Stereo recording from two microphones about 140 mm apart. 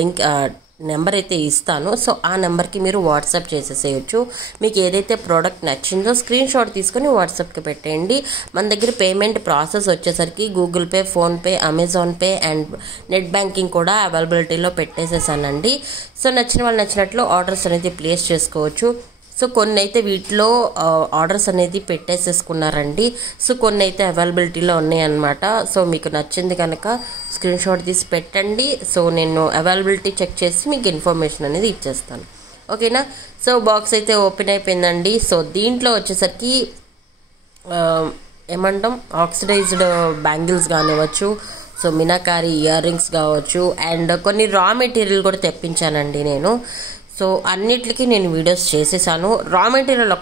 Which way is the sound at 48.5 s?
40° right (ahead or behind).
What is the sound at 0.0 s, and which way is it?
A woman's voice, 35° right (ahead or behind).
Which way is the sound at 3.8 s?
30° right (ahead or behind).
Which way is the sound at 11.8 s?
35° right (ahead or behind).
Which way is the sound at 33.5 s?
25° right (ahead or behind).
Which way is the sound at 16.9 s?
25° right (ahead or behind).